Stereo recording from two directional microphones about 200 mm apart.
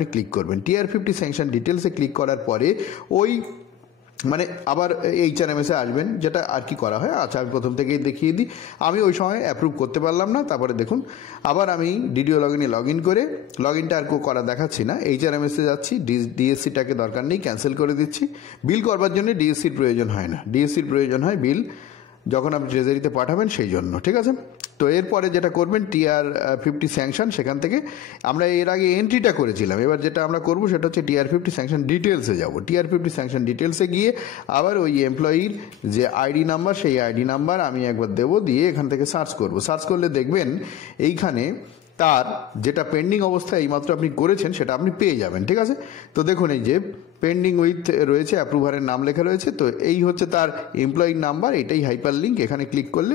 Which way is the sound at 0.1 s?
40° left (ahead or behind).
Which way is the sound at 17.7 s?
40° left (ahead or behind).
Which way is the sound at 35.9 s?
35° left (ahead or behind).